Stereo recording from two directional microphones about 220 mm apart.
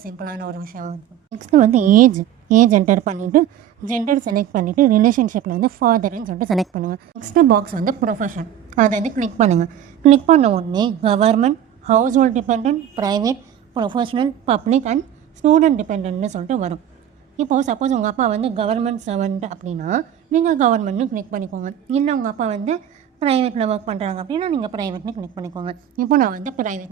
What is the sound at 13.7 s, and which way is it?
A woman's voice, 20° right (ahead or behind).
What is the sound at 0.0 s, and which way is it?
A woman's voice, 40° right (ahead or behind).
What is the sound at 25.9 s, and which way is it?
A woman's voice, 40° right (ahead or behind).